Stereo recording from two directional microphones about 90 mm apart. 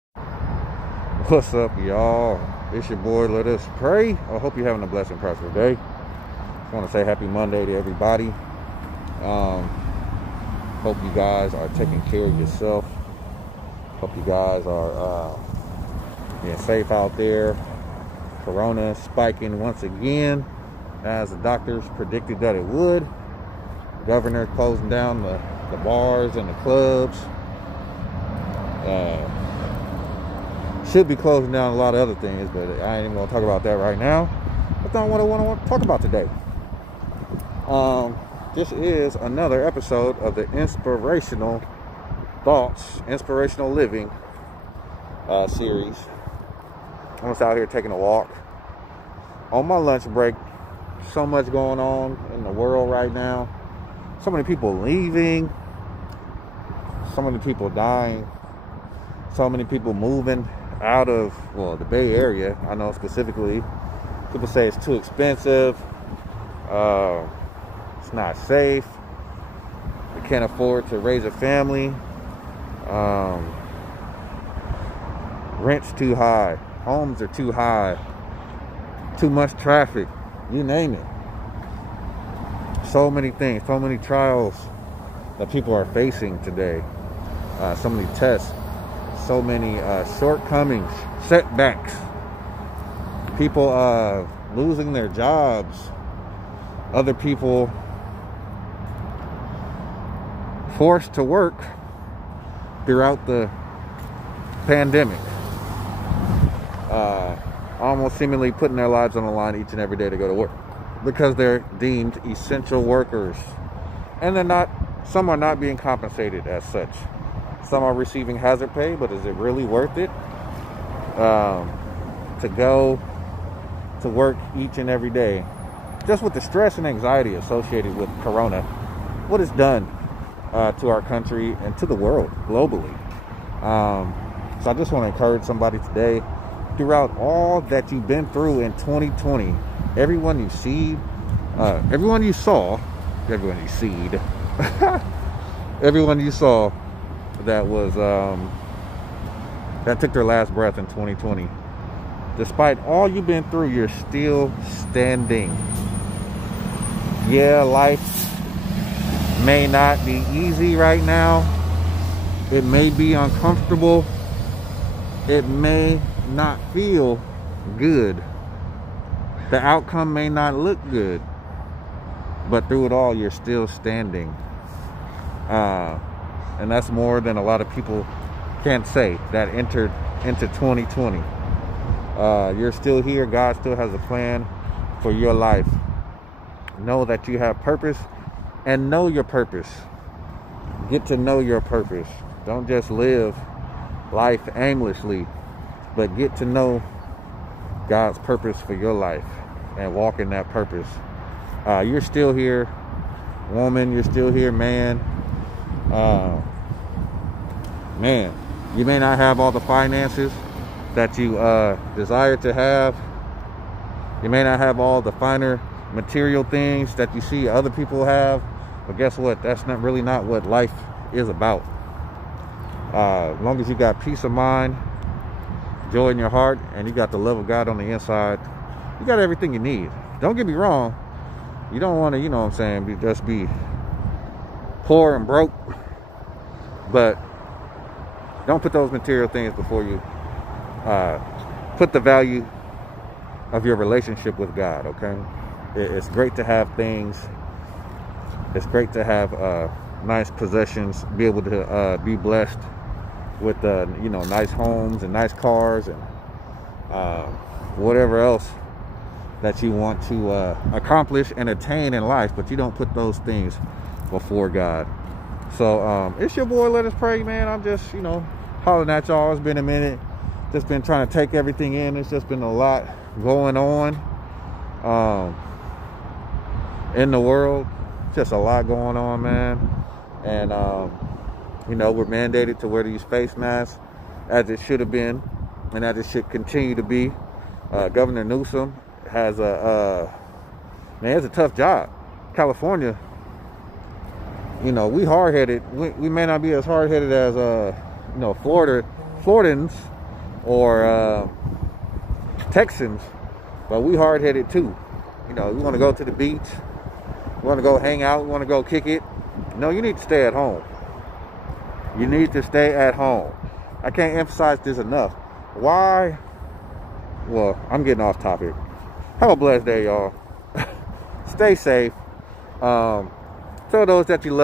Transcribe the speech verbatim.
What's up, y'all? It's your boy, Let Us Pray. I hope you're having a blessed and prosperous day. I want to say happy Monday to everybody. Um, hope you guys are taking care of yourself. Hope you guys are uh, being safe out there. Corona spiking once again, as the doctors predicted that it would. Governor closing down the, the bars and the clubs. Uh, should be closing down a lot of other things, but I ain't even gonna talk about that right now. That's not what I want to, want to talk about today. Um, this is another episode of the Inspirational Thoughts, Inspirational Living uh, series. I'm just out here taking a walk on my lunch break. So much going on in the world right now. So many people leaving. So many people dying. So many people moving out of, well, the Bay Area. I know specifically. People say it's too expensive. Uh, it's not safe. We can't afford to raise a family. Um, rent's too high. Homes are too high. Too much traffic. You name it. So many things. So many trials that people are facing today. Uh, so many tests. So many uh, shortcomings. Setbacks. People uh, losing their jobs. Other people forced to work throughout the pandemic. Uh, almost seemingly putting their lives on the line each and every day to go to work because they're deemed essential workers, and they're not. Some are not being compensated as such. Some are receiving hazard pay, but is it really worth it um, to go to work each and every day just with the stress and anxiety associated with Corona? What it's done uh, to our country and to the world globally. Um, so I just want to encourage somebody today. Throughout all that you've been through in twenty twenty, everyone you see, uh, everyone you saw, everyone you seed, everyone you saw that was um, that took their last breath in twenty twenty. Despite all you've been through, you're still standing. Yeah, life may not be easy right now. It may be uncomfortable. It may not feel good. The outcome may not look good, but through it all, you're still standing. Uh, and that's more than a lot of people can say that entered into twenty twenty. Uh, you're still here. God still has a plan for your life. Know that you have purpose and know your purpose. Get to know your purpose. Don't just live life aimlessly, but get to know God's purpose for your life and walk in that purpose. Uh, you're still here, woman. You're still here, man. Uh, man, you may not have all the finances that you uh, desire to have. You may not have all the finer material things that you see other people have, but guess what? That's not really not what life is about. Uh, as long as you got peace of mind, joy in your heart, and you got the love of God on the inside, you got everything you need. Don't get me wrong. You don't want to, you know what I'm saying, be, just be poor and broke, but don't put those material things before you. Uh, put the value of your relationship with God, okay? It, it's great to have things. It's great to have uh, nice possessions, be able to uh, be blessed with, uh, you know, nice homes and nice cars and uh, whatever else that you want to uh, accomplish and attain in life, but you don't put those things before God. So um, it's your boy, Let Us Pray, man. I'm just, you know, hollering at y'all. It's been a minute. Just been trying to take everything in. It's just been a lot going on um, in the world. Just a lot going on, man. And, um, you know, we're mandated to wear these face masks as it should have been and as it should continue to be. Uh, Governor Newsom has a, uh, man, it's a tough job. California, you know, we hard-headed. We, we may not be as hard-headed as, uh, you know, Florida, Floridans or uh, Texans, but we hard-headed too. You know, we want to go to the beach. We want to go hang out. We want to go kick it. No, you need to stay at home. You need to stay at home. I can't emphasize this enough. Why? Well, I'm getting off topic. Have a blessed day, y'all. Stay safe. Um, tell those that you love.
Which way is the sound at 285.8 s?
30° left (ahead or behind).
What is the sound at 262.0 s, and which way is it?
Speech, 20° left (ahead or behind).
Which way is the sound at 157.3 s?
35° left (ahead or behind).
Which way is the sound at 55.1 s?
40° left (ahead or behind).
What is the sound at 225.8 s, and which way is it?
Speech, 20° left (ahead or behind).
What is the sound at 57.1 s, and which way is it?
Speech, 55° left (ahead or behind).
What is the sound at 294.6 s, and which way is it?
Speech, 35° left (ahead or behind).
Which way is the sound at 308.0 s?
15° left (ahead or behind).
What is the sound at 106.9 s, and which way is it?
Vehicle, 35° left (ahead or behind).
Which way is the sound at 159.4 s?
30° left (ahead or behind).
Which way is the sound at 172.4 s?
25° left (ahead or behind).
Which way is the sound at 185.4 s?
20° left (ahead or behind).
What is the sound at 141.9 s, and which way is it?
Speech, 15° left (ahead or behind).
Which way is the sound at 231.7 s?
20° left (ahead or behind).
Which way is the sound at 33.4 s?
25° left (ahead or behind).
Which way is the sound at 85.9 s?
35° left (ahead or behind).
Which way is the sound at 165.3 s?
30° left (ahead or behind).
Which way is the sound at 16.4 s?
30° left (ahead or behind).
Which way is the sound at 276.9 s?
20° left (ahead or behind).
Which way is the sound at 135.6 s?
40° left (ahead or behind).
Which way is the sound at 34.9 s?
40° left (ahead or behind).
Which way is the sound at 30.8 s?
40° left (ahead or behind).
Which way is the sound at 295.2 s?
20° left (ahead or behind).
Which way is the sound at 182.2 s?
20° left (ahead or behind).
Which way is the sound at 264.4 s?
20° left (ahead or behind).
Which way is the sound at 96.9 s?
30° left (ahead or behind).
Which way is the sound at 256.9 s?
50° left (ahead or behind).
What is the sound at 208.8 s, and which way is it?
Speech, 35° left (ahead or behind).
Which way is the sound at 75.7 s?
25° left (ahead or behind).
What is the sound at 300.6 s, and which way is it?
Speech, 20° left (ahead or behind).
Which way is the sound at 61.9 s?
40° left (ahead or behind).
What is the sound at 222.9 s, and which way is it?
Speech, 40° left (ahead or behind).